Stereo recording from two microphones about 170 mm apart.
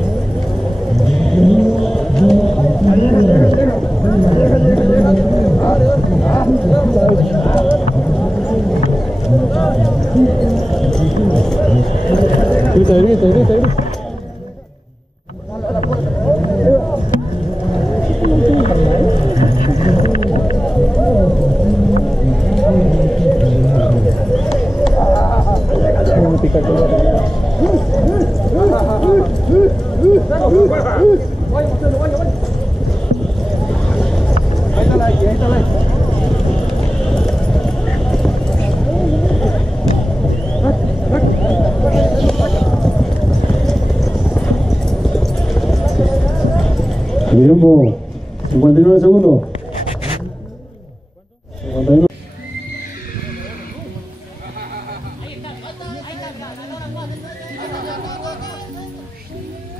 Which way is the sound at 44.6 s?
Centre (ahead or behind).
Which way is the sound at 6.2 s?
15° left (ahead or behind).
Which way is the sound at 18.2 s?
40° left (ahead or behind).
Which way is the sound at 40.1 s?
5° left (ahead or behind).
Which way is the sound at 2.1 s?
Centre (ahead or behind).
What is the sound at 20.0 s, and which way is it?
Run, 45° left (ahead or behind).